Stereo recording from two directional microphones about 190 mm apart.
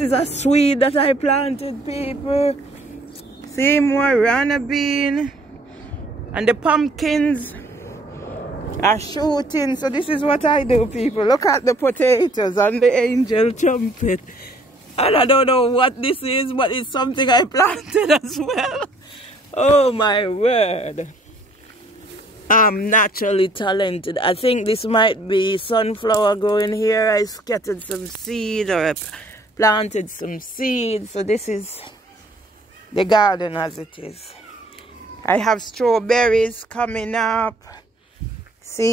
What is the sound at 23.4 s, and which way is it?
Speech, 25° left (ahead or behind).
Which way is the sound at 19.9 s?
25° left (ahead or behind).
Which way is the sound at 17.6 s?
Centre (ahead or behind).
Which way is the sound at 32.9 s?
25° left (ahead or behind).